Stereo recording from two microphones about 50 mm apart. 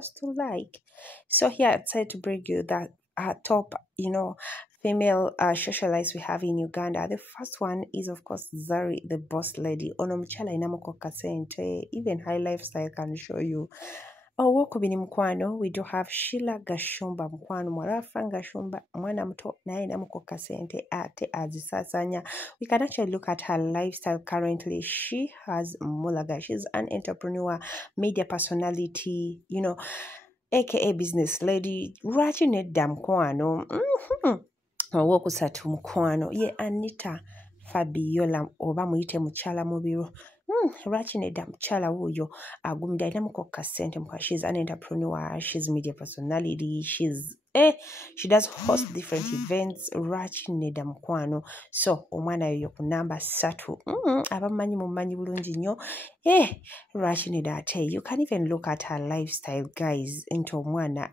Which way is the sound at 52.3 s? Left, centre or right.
Left.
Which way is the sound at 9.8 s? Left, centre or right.
Centre.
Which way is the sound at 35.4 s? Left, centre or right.
Centre.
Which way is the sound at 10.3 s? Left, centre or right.
Left.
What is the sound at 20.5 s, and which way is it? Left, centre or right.
A woman's voice, left.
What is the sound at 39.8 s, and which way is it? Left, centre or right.
Speech, centre.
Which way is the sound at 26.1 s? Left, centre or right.
Left.